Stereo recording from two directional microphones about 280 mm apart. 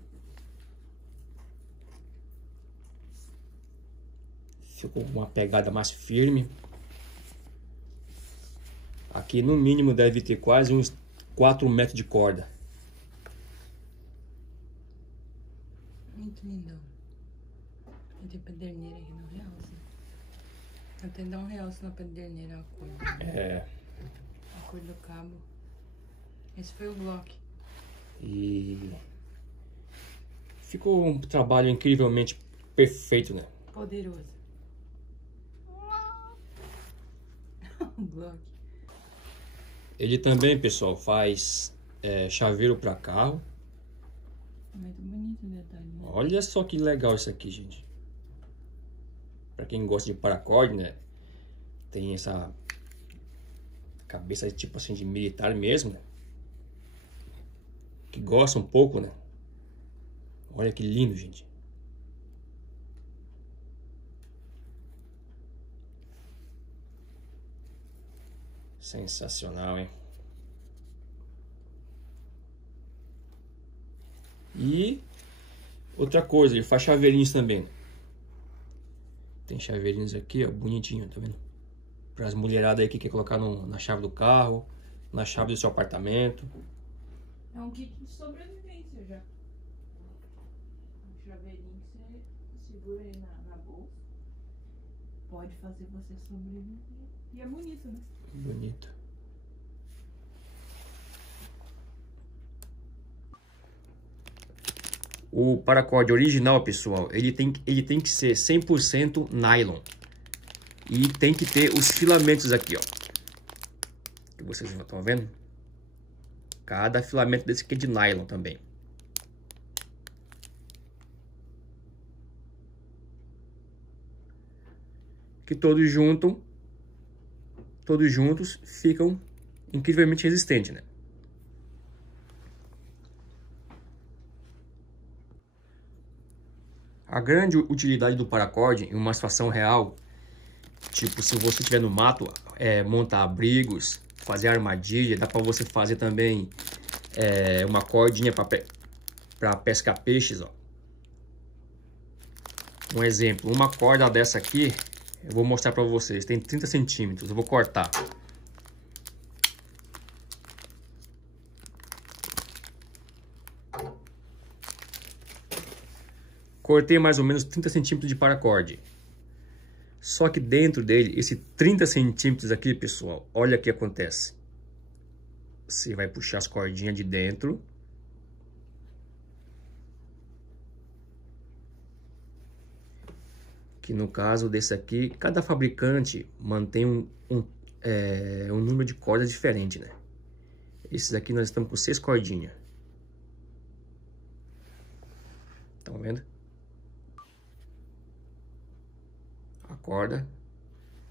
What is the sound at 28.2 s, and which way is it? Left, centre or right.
Speech, right.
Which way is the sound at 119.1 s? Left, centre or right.
Centre.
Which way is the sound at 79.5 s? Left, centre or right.
Centre.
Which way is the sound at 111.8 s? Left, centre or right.
Centre.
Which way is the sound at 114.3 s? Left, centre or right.
Centre.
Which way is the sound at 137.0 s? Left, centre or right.
Centre.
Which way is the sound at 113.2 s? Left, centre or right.
Centre.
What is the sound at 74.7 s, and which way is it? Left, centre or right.
Speech, right.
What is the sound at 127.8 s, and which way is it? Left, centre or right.
Speech, centre.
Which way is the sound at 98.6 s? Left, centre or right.
Right.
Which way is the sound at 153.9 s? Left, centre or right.
Centre.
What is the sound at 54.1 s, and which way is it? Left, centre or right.
Speech, right.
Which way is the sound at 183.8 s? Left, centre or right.
Centre.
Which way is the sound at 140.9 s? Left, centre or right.
Centre.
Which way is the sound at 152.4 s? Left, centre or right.
Centre.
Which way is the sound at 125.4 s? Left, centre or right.
Centre.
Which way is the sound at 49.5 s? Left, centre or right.
Right.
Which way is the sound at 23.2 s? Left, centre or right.
Right.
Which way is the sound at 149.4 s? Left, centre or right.
Centre.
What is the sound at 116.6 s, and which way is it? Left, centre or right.
Speech, centre.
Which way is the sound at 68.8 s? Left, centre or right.
Right.